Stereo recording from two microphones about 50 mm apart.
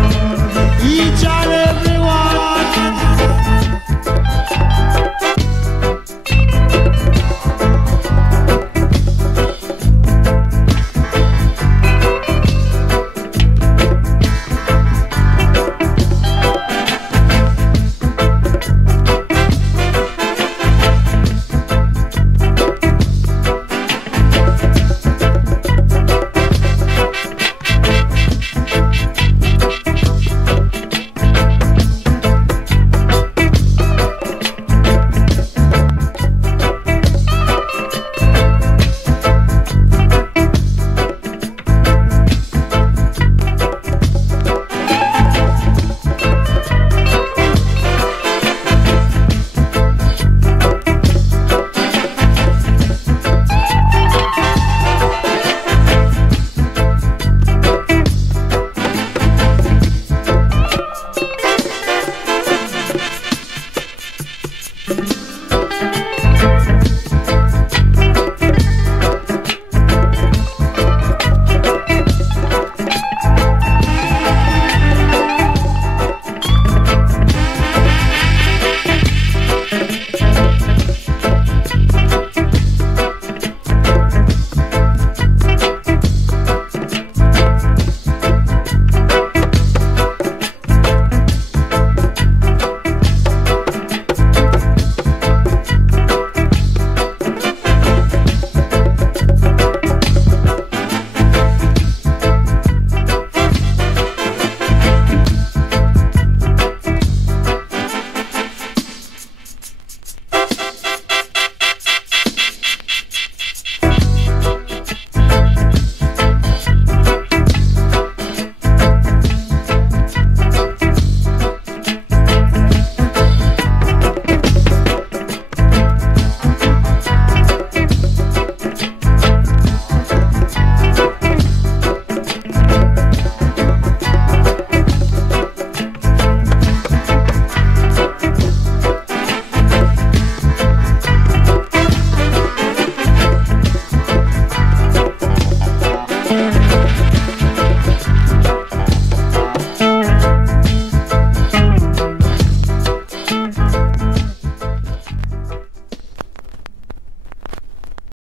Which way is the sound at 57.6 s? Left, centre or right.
Right.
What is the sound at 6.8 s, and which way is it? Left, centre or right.
Music, centre.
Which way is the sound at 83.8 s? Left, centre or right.
Right.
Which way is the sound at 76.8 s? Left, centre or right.
Right.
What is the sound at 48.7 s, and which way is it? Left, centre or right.
Music, centre.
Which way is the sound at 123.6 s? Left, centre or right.
Centre.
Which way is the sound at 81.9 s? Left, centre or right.
Centre.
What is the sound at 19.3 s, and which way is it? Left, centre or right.
Music, centre.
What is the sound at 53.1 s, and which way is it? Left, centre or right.
Music, right.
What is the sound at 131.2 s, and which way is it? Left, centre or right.
Music, centre.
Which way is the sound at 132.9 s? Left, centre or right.
Centre.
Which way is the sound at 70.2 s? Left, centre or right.
Centre.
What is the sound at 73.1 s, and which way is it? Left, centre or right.
Music, centre.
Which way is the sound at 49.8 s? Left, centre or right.
Right.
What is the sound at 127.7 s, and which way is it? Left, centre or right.
Music, centre.